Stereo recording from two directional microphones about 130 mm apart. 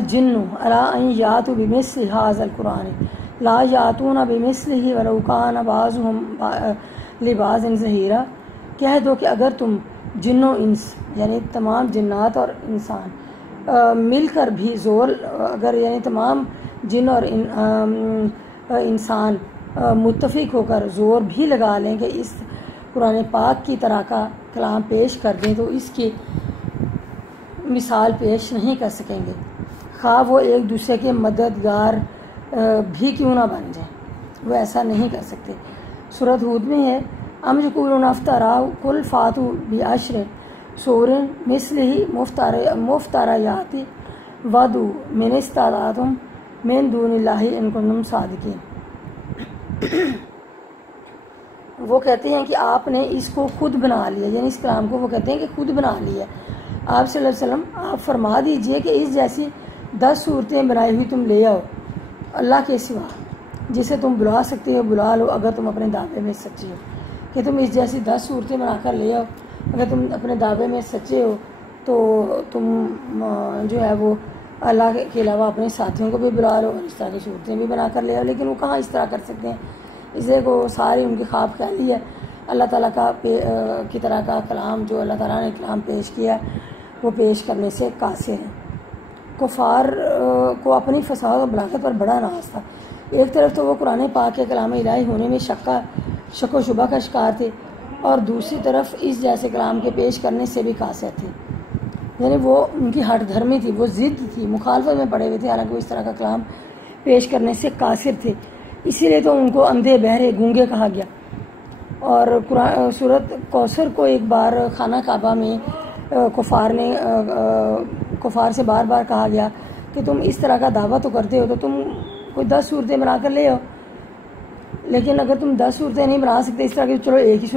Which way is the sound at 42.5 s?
20° left (ahead or behind).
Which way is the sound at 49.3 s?
20° left (ahead or behind).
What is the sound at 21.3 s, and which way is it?
A woman's voice, 20° left (ahead or behind).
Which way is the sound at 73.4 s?
30° left (ahead or behind).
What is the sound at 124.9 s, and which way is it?
Speech, 20° left (ahead or behind).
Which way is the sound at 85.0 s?
30° left (ahead or behind).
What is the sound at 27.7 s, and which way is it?
A woman's voice, 30° left (ahead or behind).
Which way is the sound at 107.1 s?
10° left (ahead or behind).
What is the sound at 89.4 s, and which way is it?
A woman's voice, 25° left (ahead or behind).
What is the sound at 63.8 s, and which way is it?
A woman's voice, 20° left (ahead or behind).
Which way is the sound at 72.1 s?
15° left (ahead or behind).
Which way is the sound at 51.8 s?
20° left (ahead or behind).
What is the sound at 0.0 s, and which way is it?
A woman's voice, 15° left (ahead or behind).